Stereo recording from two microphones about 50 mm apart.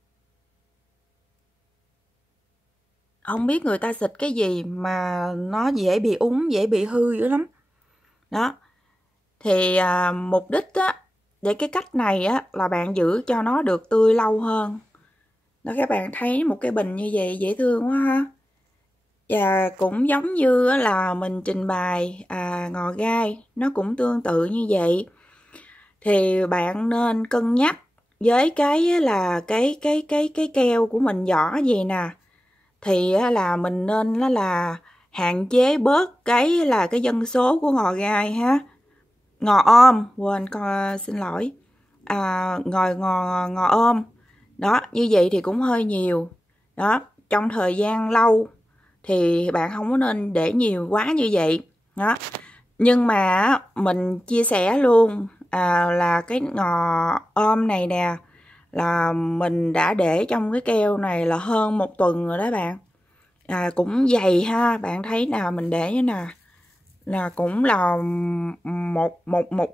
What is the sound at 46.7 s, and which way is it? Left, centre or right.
A woman's voice, left.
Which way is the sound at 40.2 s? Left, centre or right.
Centre.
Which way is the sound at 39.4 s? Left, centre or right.
Centre.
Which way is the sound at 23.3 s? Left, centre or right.
Left.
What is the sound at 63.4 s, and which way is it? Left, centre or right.
A woman's voice, centre.